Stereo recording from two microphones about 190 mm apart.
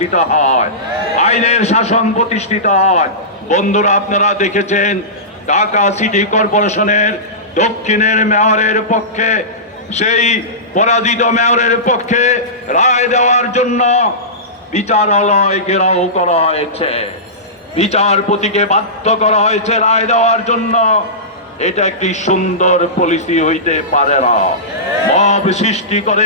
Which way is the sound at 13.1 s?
35° left (ahead or behind).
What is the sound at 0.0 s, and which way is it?
A man's voice, 40° left (ahead or behind).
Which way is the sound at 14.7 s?
35° left (ahead or behind).